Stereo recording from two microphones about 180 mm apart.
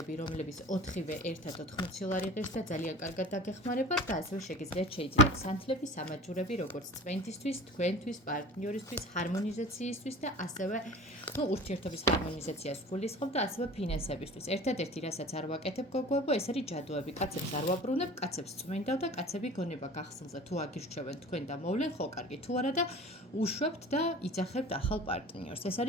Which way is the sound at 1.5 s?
25° left (ahead or behind).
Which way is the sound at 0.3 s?
40° left (ahead or behind).